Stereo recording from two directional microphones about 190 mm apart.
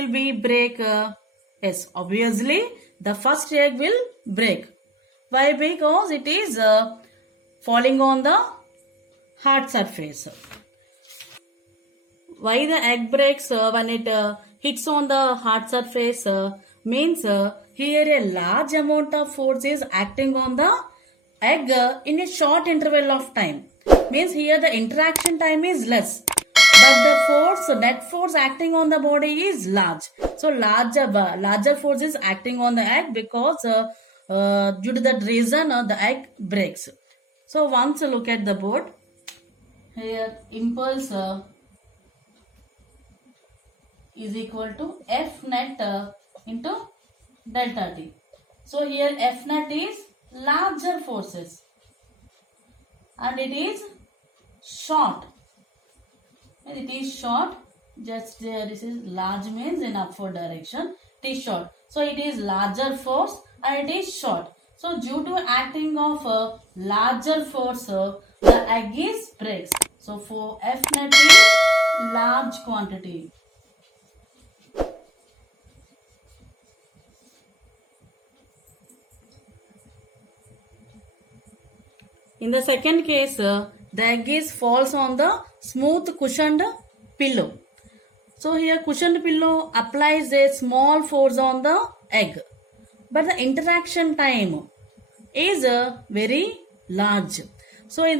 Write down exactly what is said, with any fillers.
we break? Uh, yes, obviously the first egg will break. Why? Because it is uh, falling on the hard surface. Why the egg breaks uh, when it uh, hits on the hard surface? Uh, means uh, here a large amount of force is acting on the egg uh, in a short interval of time. Means here the interaction time is less, but the force, net force acting on the body is large. So larger, uh, larger force is acting on the egg because uh, uh, due to that reason uh, the egg breaks. So once you look at the board, here impulse uh, is equal to F net uh, into delta T. So here F net is larger forces and it is short. And it is short. Just uh, this is large means in upward direction. It is short. So it is larger force and it is short. So due to acting of a larger force, uh, the egg is breaks. So for F net is large quantity. In the second case, uh, the egg is falls on the smooth cushioned pillow. So here cushioned pillow applies a small force on the egg, but the interaction time is uh, very large. So in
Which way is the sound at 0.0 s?
55° right (ahead or behind).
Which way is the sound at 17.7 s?
55° right (ahead or behind).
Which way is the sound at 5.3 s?
60° right (ahead or behind).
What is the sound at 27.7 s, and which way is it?
A woman's voice, 50° right (ahead or behind).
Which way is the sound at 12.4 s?
35° right (ahead or behind).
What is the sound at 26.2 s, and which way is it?
Clang, centre (ahead or behind).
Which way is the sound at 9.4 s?
55° right (ahead or behind).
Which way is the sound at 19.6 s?
55° right (ahead or behind).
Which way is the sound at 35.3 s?
70° right (ahead or behind).